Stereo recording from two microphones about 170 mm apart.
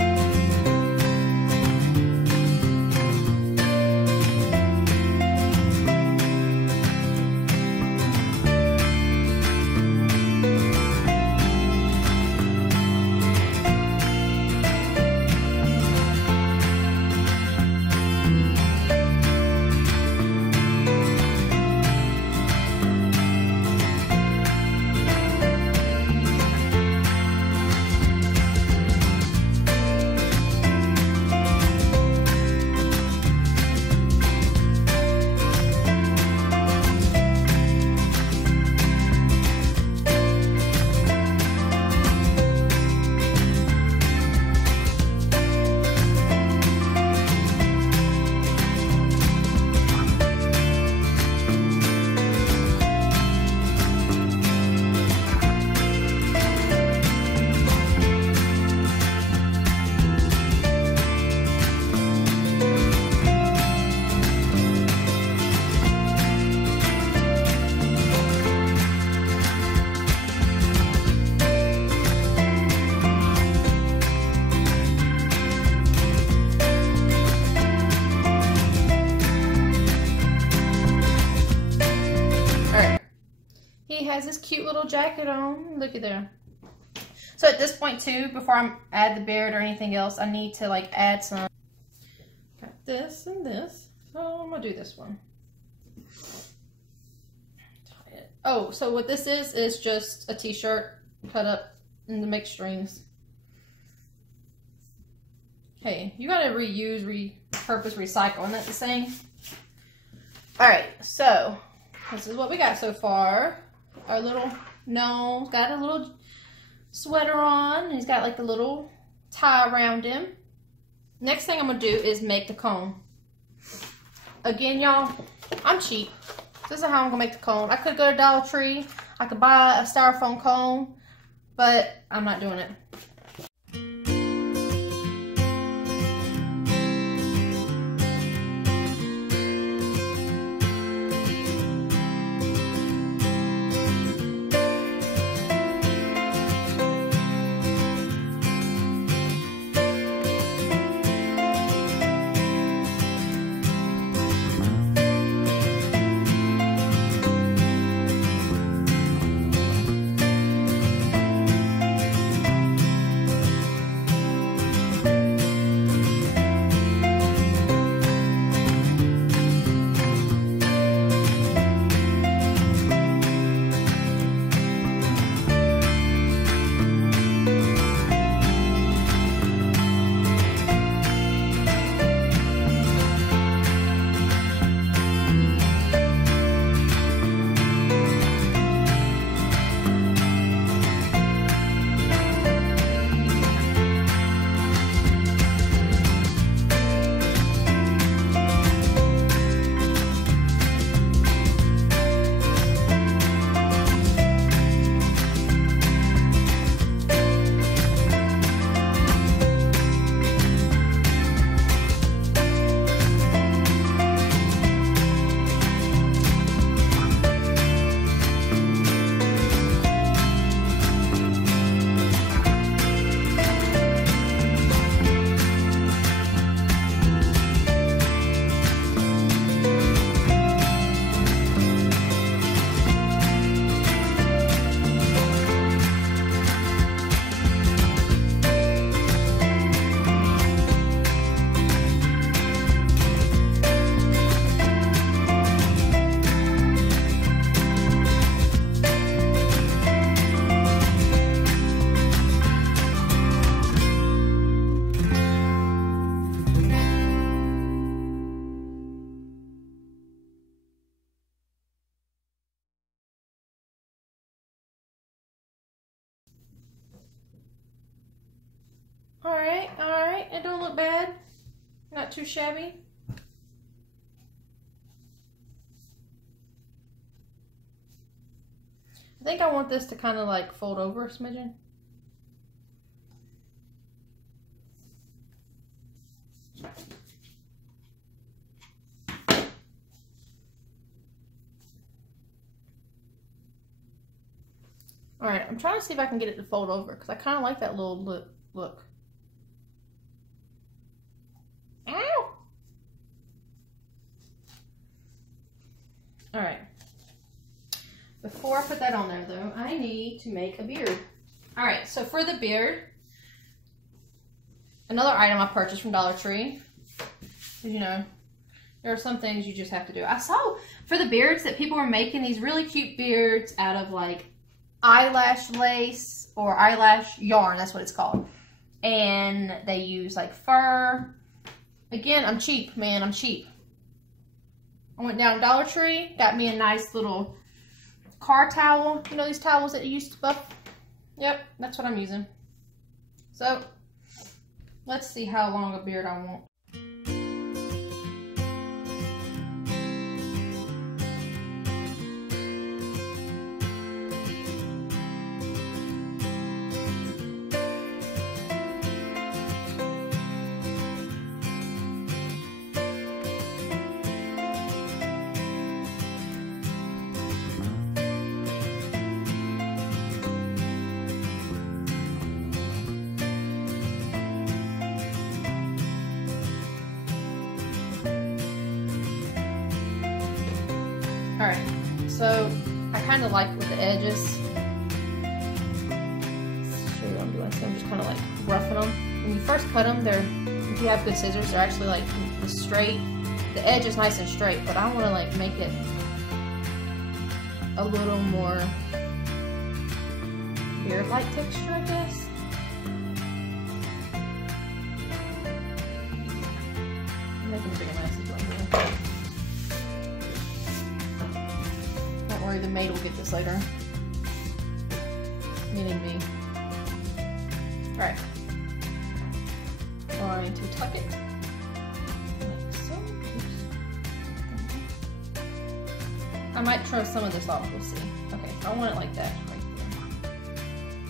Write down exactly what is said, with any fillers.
Has this cute little jacket on. Look at there. So at this point too, before I add the beard or anything else, I need to like add some. Got this and this. So I'm gonna do this one. Tie it. Oh, so what this is is just a t-shirt cut up into mixed strings. Hey, you gotta reuse, repurpose, recycle. Isn't that the same? All right, so this is what we got so far. Our little gnome got a little sweater on. He's got like the little tie around him. Next thing I'm going to do is make the cone. Again, y'all, I'm cheap. This is how I'm going to make the cone. I could go to Dollar Tree. I could buy a styrofoam cone, but I'm not doing it. Alright, alright, it don't look bad. Not too shabby. I think I want this to kind of like fold over a smidgen. Alright, I'm trying to see if I can get it to fold over because I kind of like that little look. look. Ow! Alright. Before I put that on there though, I need to make a beard. Alright, so for the beard, another item I purchased from Dollar Tree. You know, there are some things you just have to do. I saw for the beards that people were making these really cute beards out of like eyelash lace or eyelash yarn, that's what it's called. And they use like fur. Again, I'm cheap, man, I'm cheap. I went down to Dollar Tree, got me a nice little car towel. You know these towels that you used to buff? Yep, that's what I'm using. So, let's see how long a beard I want. Alright, so I kind of like with the edges. Let's show you what I'm doing. So I'm just kind of like roughing them. When you first cut them, they're, if you have good scissors, they're actually like straight. The edge is nice and straight, but I want to like make it a little more beard-like texture, I guess. I'm making it pretty nice as well. Don't worry, the maid will get this later. Meaning me. Alright. Going to tuck it. Like so. I might trim some of this off, we'll see. Okay, I want it like that right there.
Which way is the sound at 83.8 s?
25° right (ahead or behind).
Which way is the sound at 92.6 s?
35° right (ahead or behind).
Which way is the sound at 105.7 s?
30° right (ahead or behind).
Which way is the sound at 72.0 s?
Centre (ahead or behind).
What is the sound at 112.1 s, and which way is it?
A woman's voice, 25° right (ahead or behind).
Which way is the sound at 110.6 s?
15° right (ahead or behind).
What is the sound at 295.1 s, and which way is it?
A woman's voice, 35° right (ahead or behind).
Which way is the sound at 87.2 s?
15° right (ahead or behind).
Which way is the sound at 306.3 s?
35° right (ahead or behind).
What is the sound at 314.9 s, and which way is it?
A woman's voice, 25° right (ahead or behind).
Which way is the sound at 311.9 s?
30° right (ahead or behind).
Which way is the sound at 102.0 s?
25° right (ahead or behind).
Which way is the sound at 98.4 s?
30° right (ahead or behind).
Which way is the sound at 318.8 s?
30° right (ahead or behind).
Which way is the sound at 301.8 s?
25° right (ahead or behind).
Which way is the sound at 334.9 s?
25° right (ahead or behind).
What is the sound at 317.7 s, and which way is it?
A woman's voice, 20° right (ahead or behind).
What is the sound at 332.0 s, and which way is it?
A woman's voice, 20° right (ahead or behind).